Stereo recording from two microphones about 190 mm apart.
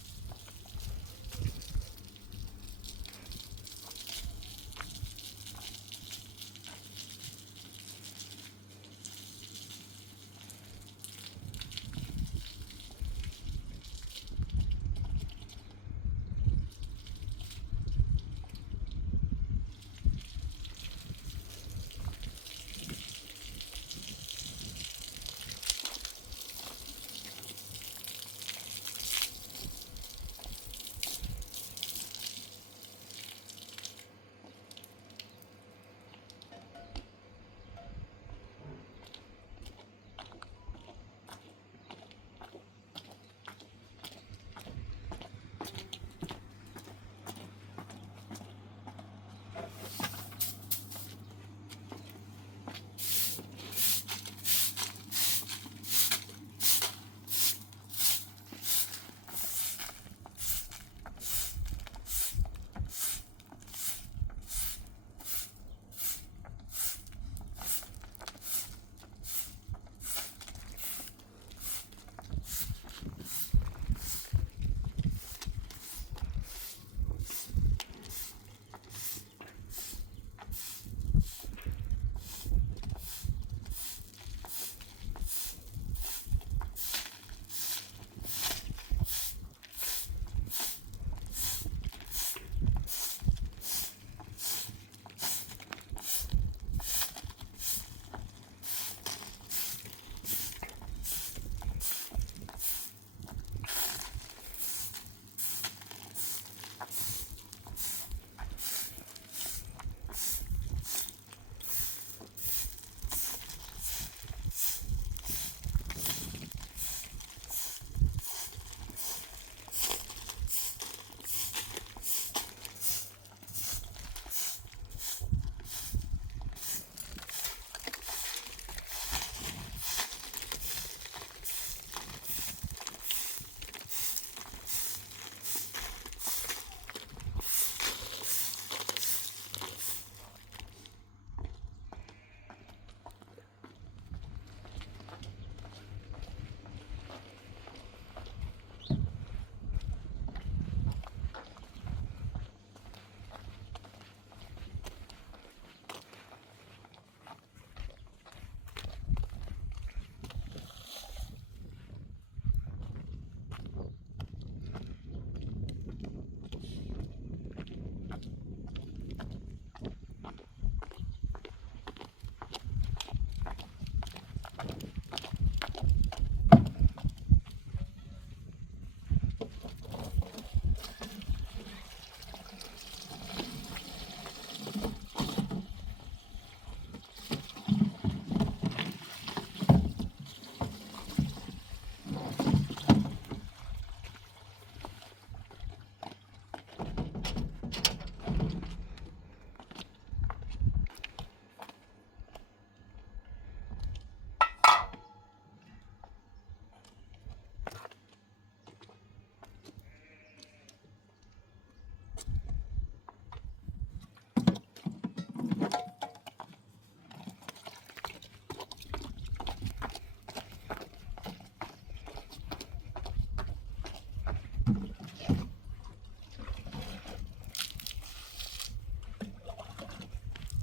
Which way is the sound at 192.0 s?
20° left (ahead or behind).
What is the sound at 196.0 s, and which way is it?
Horse, 15° left (ahead or behind).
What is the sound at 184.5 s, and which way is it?
Water, 25° left (ahead or behind).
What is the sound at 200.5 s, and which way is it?
Walk, 5° left (ahead or behind).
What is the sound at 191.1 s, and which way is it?
Water, 20° left (ahead or behind).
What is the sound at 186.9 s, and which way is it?
Boat, 20° left (ahead or behind).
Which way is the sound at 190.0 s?
30° left (ahead or behind).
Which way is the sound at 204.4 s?
20° left (ahead or behind).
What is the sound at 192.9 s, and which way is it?
Rowboat, 15° left (ahead or behind).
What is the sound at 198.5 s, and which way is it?
Clip-clop, centre (ahead or behind).